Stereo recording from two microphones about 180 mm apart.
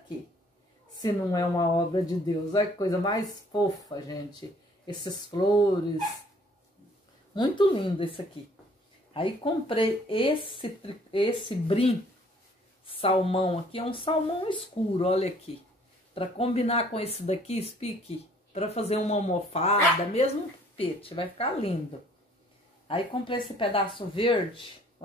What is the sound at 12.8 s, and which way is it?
Speech, 30° left (ahead or behind).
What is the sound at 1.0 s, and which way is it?
Speech, 20° left (ahead or behind).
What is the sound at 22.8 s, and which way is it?
A woman's voice, 30° left (ahead or behind).